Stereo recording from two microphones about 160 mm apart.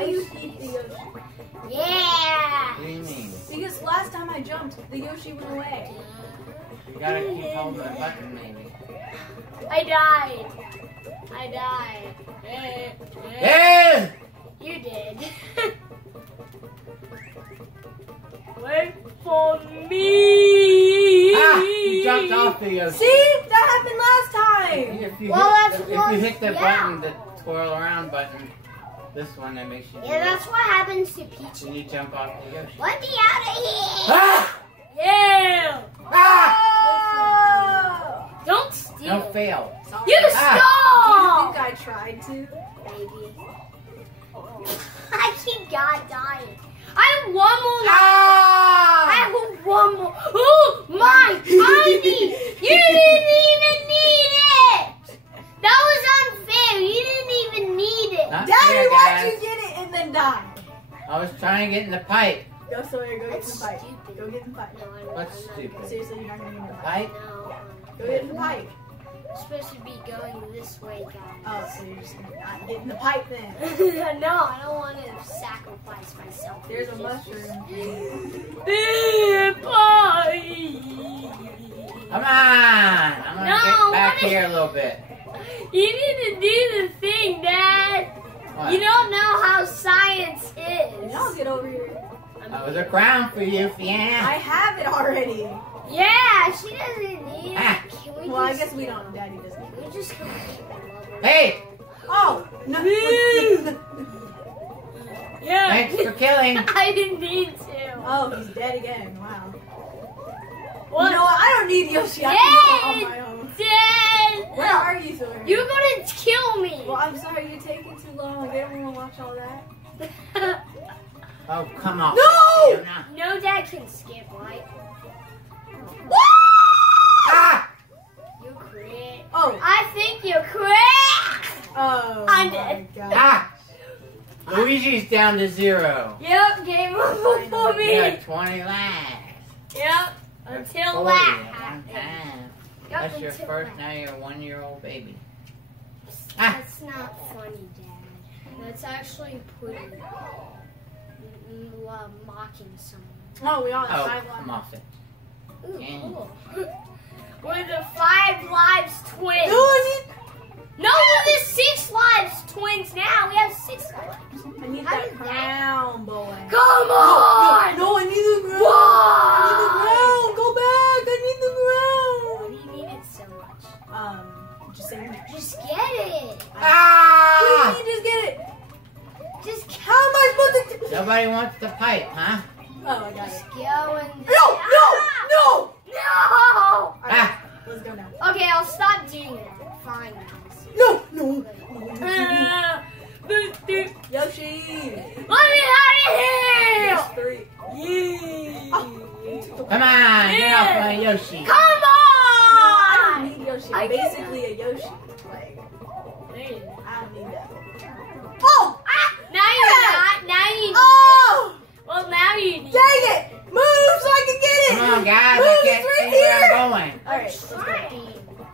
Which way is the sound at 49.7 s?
5° right (ahead or behind).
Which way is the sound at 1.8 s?
5° right (ahead or behind).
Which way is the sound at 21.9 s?
5° right (ahead or behind).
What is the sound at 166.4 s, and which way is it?
Speech, centre (ahead or behind).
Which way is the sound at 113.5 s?
5° right (ahead or behind).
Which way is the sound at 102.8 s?
5° right (ahead or behind).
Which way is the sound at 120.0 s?
Centre (ahead or behind).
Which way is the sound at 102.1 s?
25° left (ahead or behind).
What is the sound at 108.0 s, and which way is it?
A woman's voice, 20° left (ahead or behind).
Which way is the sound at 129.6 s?
5° right (ahead or behind).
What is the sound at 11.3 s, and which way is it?
Speech, centre (ahead or behind).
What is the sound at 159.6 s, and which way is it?
A man's voice, 20° left (ahead or behind).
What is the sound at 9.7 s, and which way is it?
Speech, 5° right (ahead or behind).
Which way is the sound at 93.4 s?
30° right (ahead or behind).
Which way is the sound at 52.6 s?
Centre (ahead or behind).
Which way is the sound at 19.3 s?
5° right (ahead or behind).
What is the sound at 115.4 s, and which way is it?
A woman's voice, 5° right (ahead or behind).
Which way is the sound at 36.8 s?
20° left (ahead or behind).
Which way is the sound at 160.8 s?
Centre (ahead or behind).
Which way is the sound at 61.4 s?
30° right (ahead or behind).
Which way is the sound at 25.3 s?
5° right (ahead or behind).